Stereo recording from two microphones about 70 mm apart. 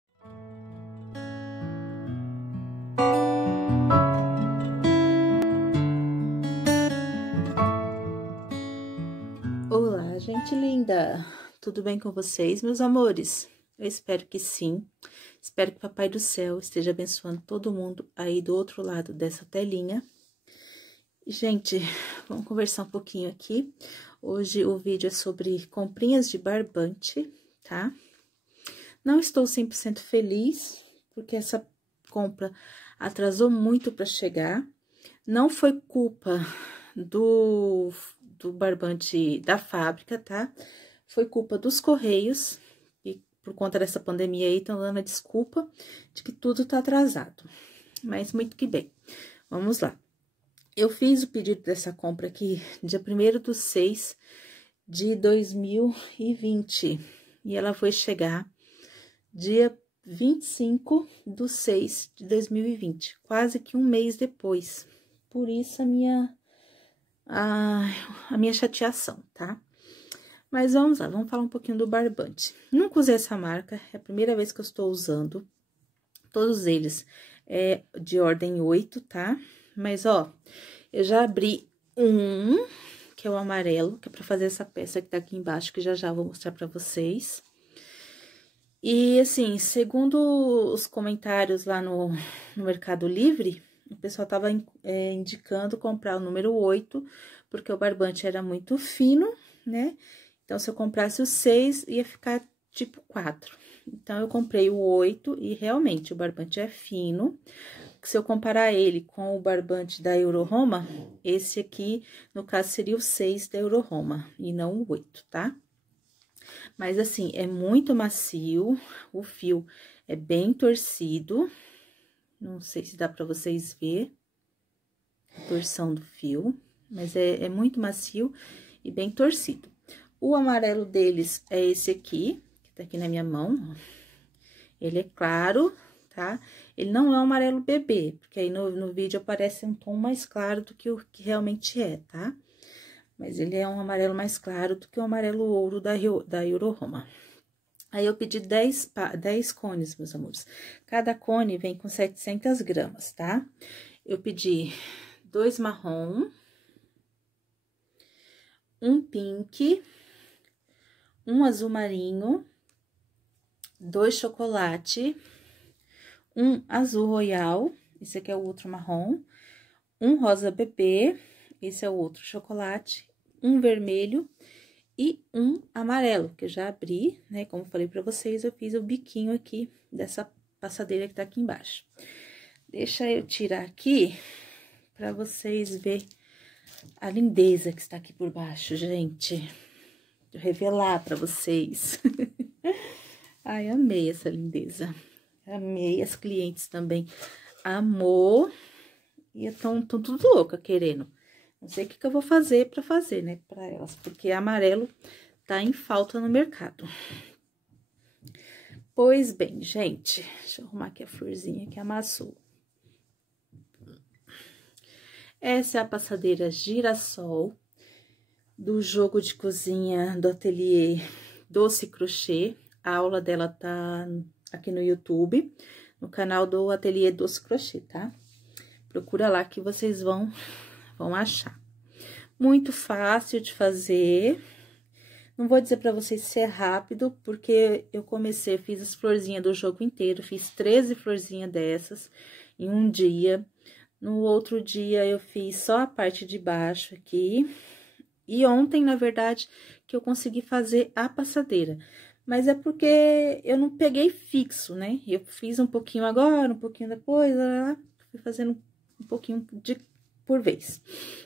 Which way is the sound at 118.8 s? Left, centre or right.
Centre.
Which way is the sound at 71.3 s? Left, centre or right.
Left.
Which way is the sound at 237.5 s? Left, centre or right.
Left.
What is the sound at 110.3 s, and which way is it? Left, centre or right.
Speech, left.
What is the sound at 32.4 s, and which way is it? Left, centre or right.
Speech, left.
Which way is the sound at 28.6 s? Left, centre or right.
Left.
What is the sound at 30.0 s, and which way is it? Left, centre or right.
Speech, left.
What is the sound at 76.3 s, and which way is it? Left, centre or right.
Speech, left.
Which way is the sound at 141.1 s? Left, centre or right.
Left.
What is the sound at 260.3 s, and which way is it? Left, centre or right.
Speech, left.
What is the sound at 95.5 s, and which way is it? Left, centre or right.
Speech, left.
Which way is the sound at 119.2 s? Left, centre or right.
Left.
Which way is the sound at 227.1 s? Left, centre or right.
Left.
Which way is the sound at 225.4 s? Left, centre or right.
Left.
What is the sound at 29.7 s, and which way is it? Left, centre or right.
Speech, left.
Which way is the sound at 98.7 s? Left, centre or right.
Left.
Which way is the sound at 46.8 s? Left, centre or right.
Left.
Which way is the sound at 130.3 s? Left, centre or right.
Left.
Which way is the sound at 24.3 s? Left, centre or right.
Left.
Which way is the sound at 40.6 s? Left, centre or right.
Left.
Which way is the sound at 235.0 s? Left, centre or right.
Left.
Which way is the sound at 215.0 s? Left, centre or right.
Centre.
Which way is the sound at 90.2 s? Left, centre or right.
Left.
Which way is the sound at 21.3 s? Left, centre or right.
Left.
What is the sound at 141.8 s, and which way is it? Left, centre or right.
Speech, left.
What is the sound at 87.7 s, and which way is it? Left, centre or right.
Snort, centre.